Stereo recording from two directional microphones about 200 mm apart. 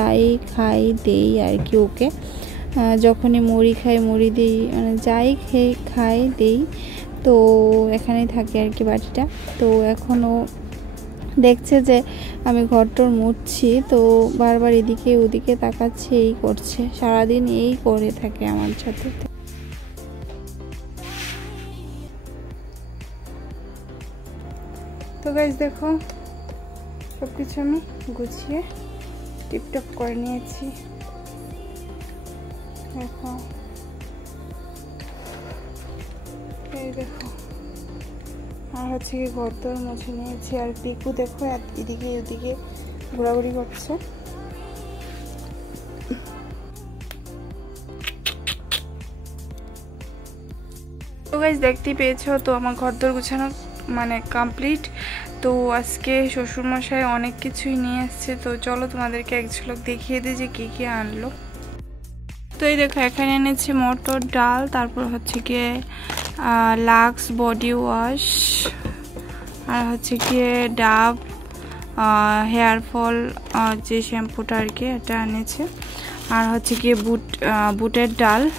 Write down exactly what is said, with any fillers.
যাই খাই দেই আর কি ওকে, যখনই মুড়ি খাই মুড়ি দিই, মানে যাই খেয়ে খাই দেই, তো এখানেই থাকে আর কি বাটিটা। তো এখনও দেখছে যে আমি ঘরটর মুছছি, তো বারবার এদিকে ওদিকে তাকাচ্ছে, এই করছে, সারাদিন এই করে থাকে আমার সাথে। তো গাইস দেখো সব কিছু আমি গুছিয়ে টিপটপ করে নিয়েছি। দেখো এই দেখো আর হচ্ছে কি ঘর দর মুছে নিয়েছি। আর পিকু দেখো এদিকে ওদিকে ঘোরাঘুরি করছে। তো গাইস দেখতেই পেয়েছো, তো আমার ঘর দর গুছানো মানে কমপ্লিট। তো আজকে শ্বশুরমশাই অনেক কিছুই নিয়ে আসছে, তো চলো তোমাদেরকে এক ঝলক দেখিয়ে দিই যে কী কী আনলো। তো এই দেখো এখানে এনেছে মটর ডাল, তারপর হচ্ছে গিয়ে লাক্স বডি ওয়াশ, আর হচ্ছে গিয়ে ডাব হেয়ার ফল যে শ্যাম্পুটা আর কি এটা এনেছে, আর হচ্ছে গিয়ে বুট বুটের ডাল,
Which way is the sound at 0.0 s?
35° right (ahead or behind).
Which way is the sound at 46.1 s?
15° left (ahead or behind).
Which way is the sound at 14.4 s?
35° right (ahead or behind).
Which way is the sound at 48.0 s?
5° left (ahead or behind).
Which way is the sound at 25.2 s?
15° left (ahead or behind).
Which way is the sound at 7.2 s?
35° right (ahead or behind).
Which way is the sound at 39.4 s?
15° left (ahead or behind).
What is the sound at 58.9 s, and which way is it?
Speech, centre (ahead or behind).